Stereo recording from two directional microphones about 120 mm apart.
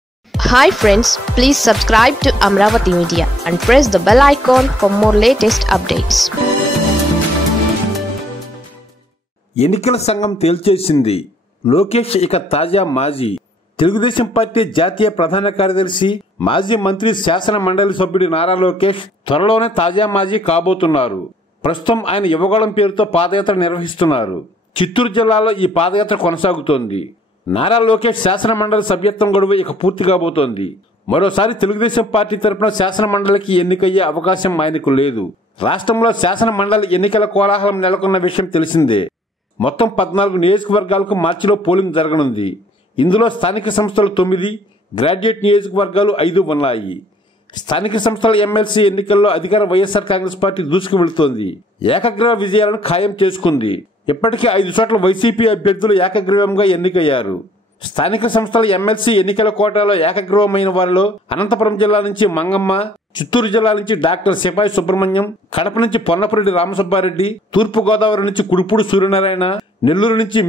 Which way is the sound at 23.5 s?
45° left (ahead or behind).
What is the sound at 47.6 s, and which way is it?
A man's voice, 45° left (ahead or behind).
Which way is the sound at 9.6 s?
60° left (ahead or behind).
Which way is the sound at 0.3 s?
Centre (ahead or behind).